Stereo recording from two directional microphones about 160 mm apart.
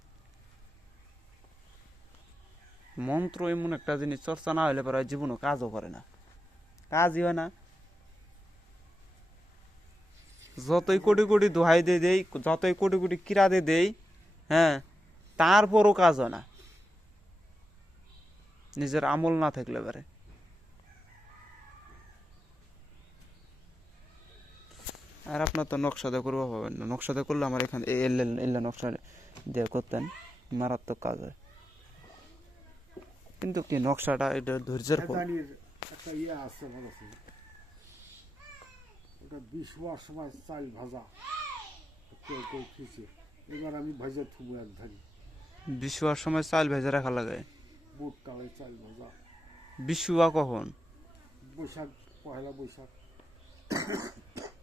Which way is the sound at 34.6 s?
20° left (ahead or behind).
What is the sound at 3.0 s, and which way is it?
A man's voice, 10° right (ahead or behind).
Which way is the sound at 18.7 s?
5° right (ahead or behind).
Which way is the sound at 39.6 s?
25° right (ahead or behind).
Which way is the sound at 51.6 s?
20° right (ahead or behind).